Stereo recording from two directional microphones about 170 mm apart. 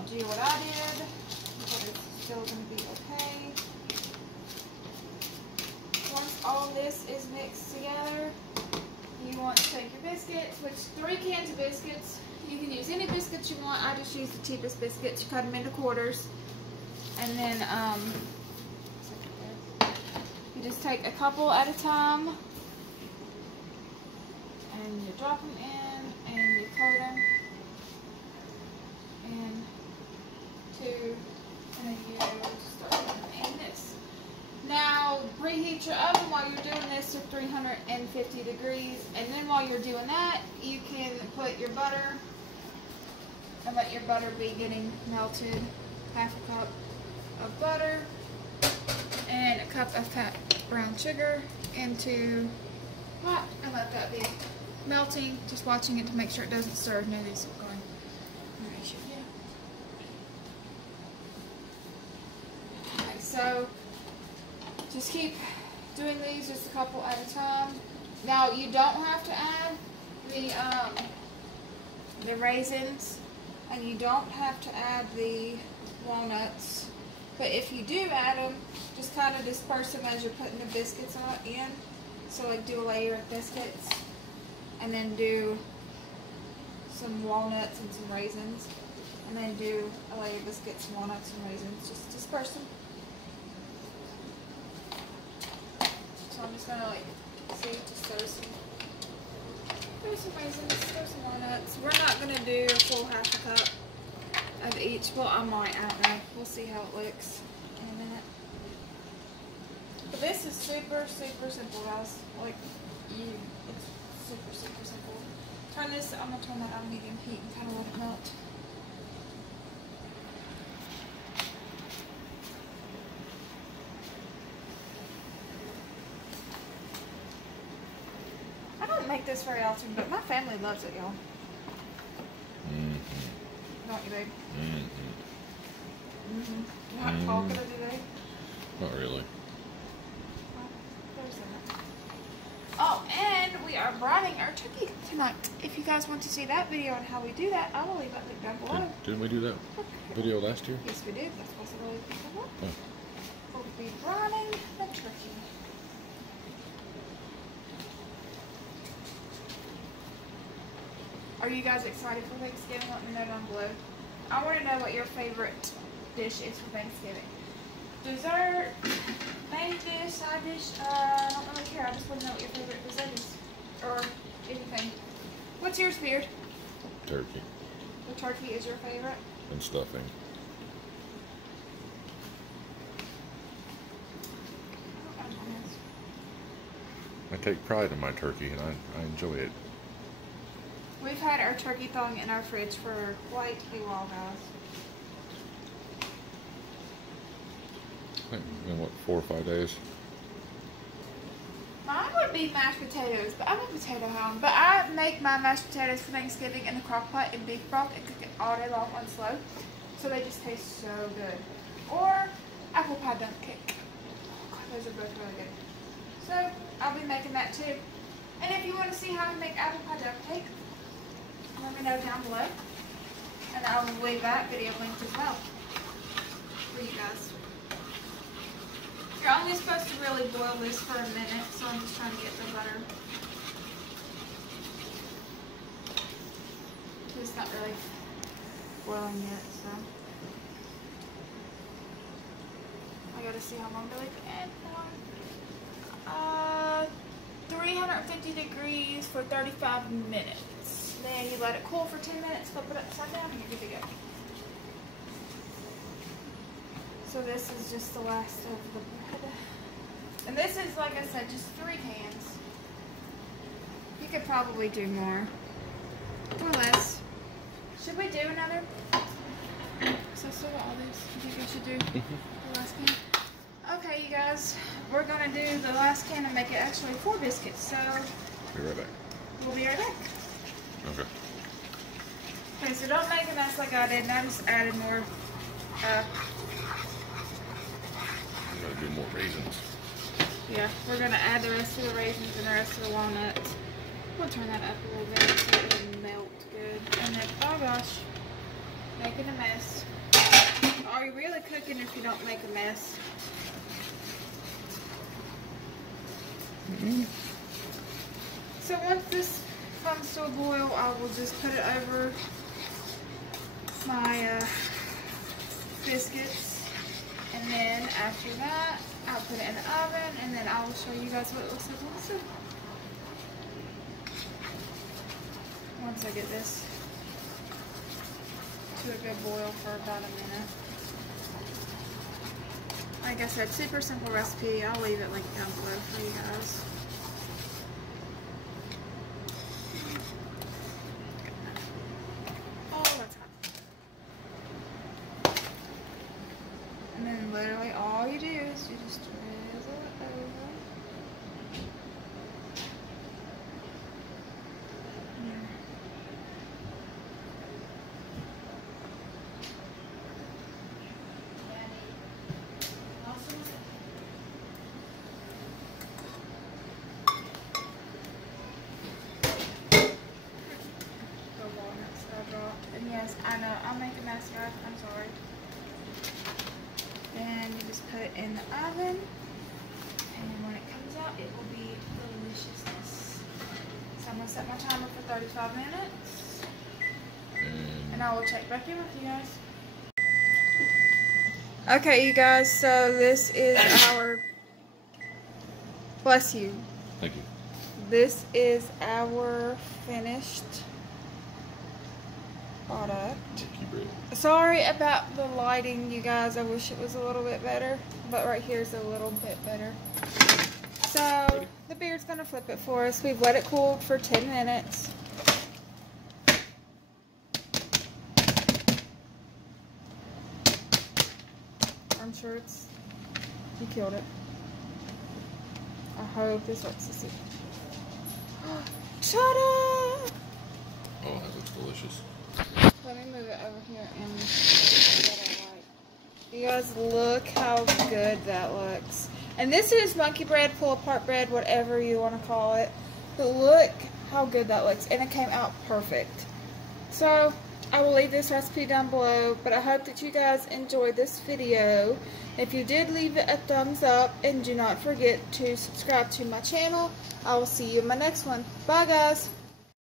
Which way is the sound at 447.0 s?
35° left (ahead or behind).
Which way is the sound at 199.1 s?
30° right (ahead or behind).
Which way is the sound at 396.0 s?
5° left (ahead or behind).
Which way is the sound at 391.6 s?
5° left (ahead or behind).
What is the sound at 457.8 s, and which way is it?
A woman's voice, 20° left (ahead or behind).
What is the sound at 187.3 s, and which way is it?
Speech, 10° right (ahead or behind).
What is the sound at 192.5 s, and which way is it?
A woman's voice, 30° right (ahead or behind).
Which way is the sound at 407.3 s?
Centre (ahead or behind).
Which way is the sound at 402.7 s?
5° left (ahead or behind).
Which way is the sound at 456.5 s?
30° left (ahead or behind).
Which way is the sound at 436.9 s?
5° left (ahead or behind).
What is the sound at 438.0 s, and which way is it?
A woman's voice, 5° left (ahead or behind).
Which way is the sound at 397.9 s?
5° left (ahead or behind).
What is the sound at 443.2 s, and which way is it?
A woman's voice, 25° left (ahead or behind).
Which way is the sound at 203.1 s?
35° right (ahead or behind).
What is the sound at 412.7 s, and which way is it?
A woman's voice, 5° left (ahead or behind).